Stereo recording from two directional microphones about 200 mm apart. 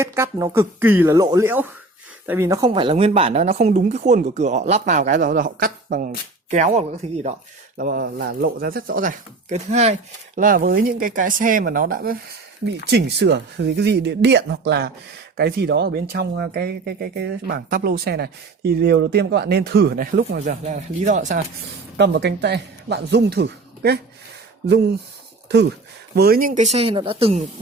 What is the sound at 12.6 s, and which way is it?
Speech, 55° right (ahead or behind).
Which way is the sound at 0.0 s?
15° right (ahead or behind).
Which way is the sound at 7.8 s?
45° right (ahead or behind).